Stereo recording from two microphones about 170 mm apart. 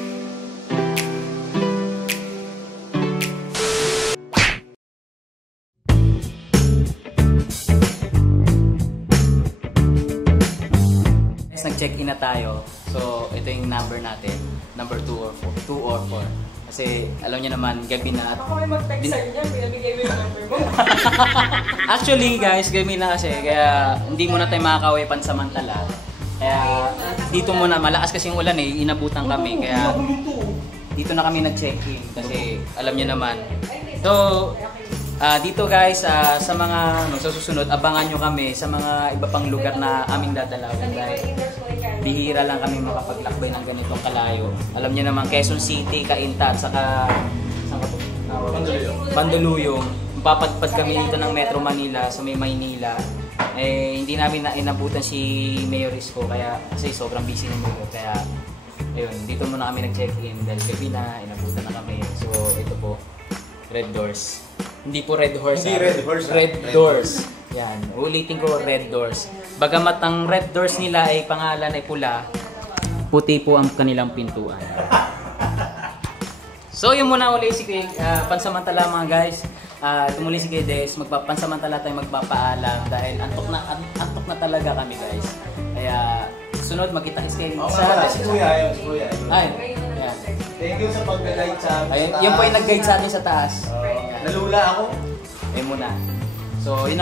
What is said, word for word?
Nag-check-in na tayo. So, ito yung number natin. Number two or four. two or four. Kasi, alam niyo naman, gabi na. Ako may mag-textan niya, pinabigay mo yung number mo. Actually, guys, gabi na kasi. Kaya, hindi muna tayo makakaway pansamantala. Kaya, dito muna, malakas kasi yung ulan eh. Inabutan kami. Kaya, dito na kami nag-check-in. Kasi, alam niyo naman. So, Uh, dito guys, uh, sa mga ano, sa susunod, abangan nyo kami sa mga iba pang lugar na aming dadalawin dahil bihira lang kami makapaglakbay ng ganitong kalayo. Alam nyo naman, Quezon City, Cainta, saka Mandaluyong. Mandaluyong. Papadpad kami dito ng Metro Manila sa may Maynila. Eh, hindi namin na inabutan si Mayor Isko kaya kasi sobrang busy ng Mayor. Kaya, ayun, dito muna kami nag-check-in dahil gabi na, inabutan na kami. So, ito po, Red Doors. Hindi po Red Horse. Hindi Red Horse. Red, Red Doors. Yan. Ulitin ko, Red Doors. Bagamat ang Red Doors nila ay pangalan ay pula, puti po ang kanilang pintuan. So, yun muna ulit si uh, pansamantala mga guys. Uh, ito muli si Kuya Des. Magpapansamantala tayo magpapaalam dahil antok na, antok na talaga kami guys. Kaya, sunod magkita-kits kayo. Oh, sa si Kuya. Ayun, si Kuya. Ayun. Yan. Thank you sa pag-guide sa amin. Ayun, yun po yung nag-guide sa amin sa taas. Uh, Nalula ako. Ayun muna. So, yun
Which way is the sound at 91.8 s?
20° left (ahead or behind).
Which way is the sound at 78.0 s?
Centre (ahead or behind).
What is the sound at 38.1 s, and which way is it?
Speech, 10° left (ahead or behind).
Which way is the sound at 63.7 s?
40° left (ahead or behind).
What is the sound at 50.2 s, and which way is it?
A man's voice, 5° left (ahead or behind).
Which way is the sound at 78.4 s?
15° left (ahead or behind).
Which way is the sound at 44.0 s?
30° left (ahead or behind).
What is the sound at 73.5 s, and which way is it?
Speech, 80° right.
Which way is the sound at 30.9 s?
15° left (ahead or behind).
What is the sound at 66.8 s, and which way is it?
Speech, 25° left (ahead or behind).